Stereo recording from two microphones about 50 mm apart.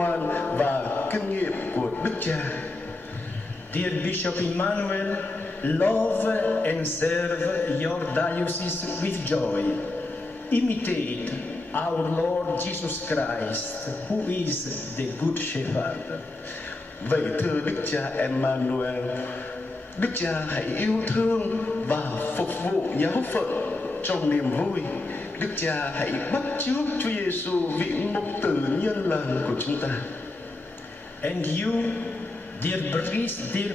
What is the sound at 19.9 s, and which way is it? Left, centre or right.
A man's voice, left.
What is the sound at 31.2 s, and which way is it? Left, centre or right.
A man's voice, left.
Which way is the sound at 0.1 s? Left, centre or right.
Left.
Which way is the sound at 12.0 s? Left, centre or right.
Left.